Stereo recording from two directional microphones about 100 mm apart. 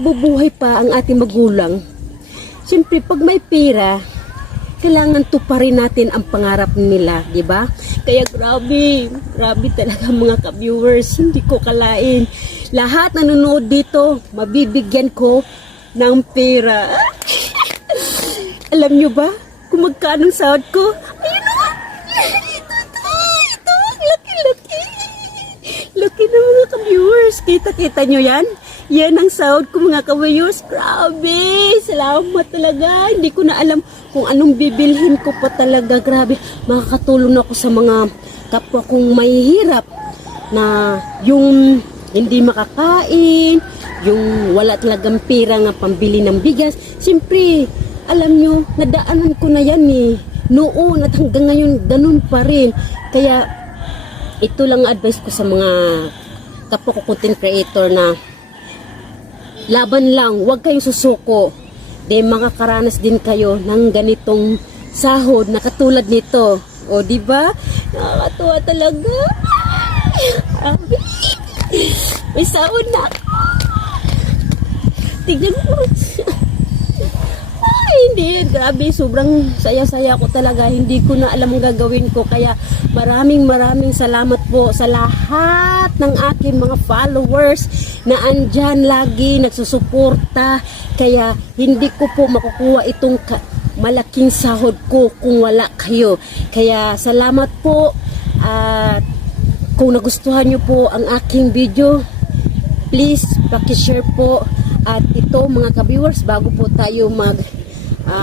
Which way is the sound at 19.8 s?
30° right (ahead or behind).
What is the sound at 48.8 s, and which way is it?
Speech, 50° right (ahead or behind).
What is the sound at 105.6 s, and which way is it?
Speech, 35° right (ahead or behind).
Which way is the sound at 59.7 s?
50° right (ahead or behind).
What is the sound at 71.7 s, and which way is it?
A child's voice, 45° right (ahead or behind).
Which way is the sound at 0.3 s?
40° right (ahead or behind).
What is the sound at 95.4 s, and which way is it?
A woman's voice, 45° right (ahead or behind).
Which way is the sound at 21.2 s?
30° right (ahead or behind).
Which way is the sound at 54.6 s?
45° right (ahead or behind).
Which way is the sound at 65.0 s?
40° right (ahead or behind).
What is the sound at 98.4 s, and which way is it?
Speech, 45° right (ahead or behind).